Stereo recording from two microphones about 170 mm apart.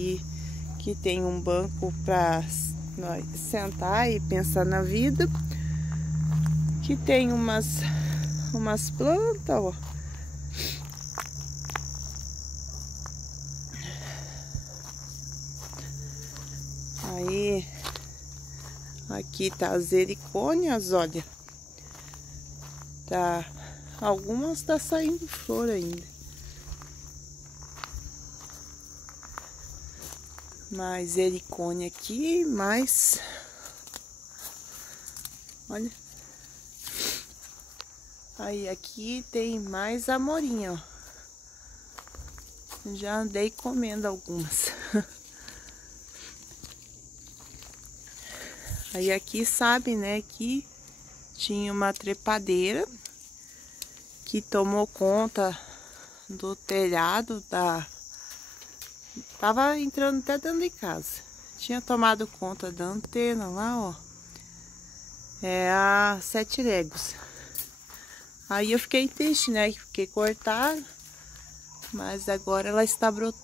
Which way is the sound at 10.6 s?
5° right (ahead or behind).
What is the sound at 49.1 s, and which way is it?
Speech, 5° right (ahead or behind).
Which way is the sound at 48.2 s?
5° right (ahead or behind).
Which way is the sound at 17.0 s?
Centre (ahead or behind).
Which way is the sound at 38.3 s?
10° left (ahead or behind).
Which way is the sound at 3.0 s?
10° right (ahead or behind).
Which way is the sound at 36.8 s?
10° right (ahead or behind).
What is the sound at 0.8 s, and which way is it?
Speech, 5° left (ahead or behind).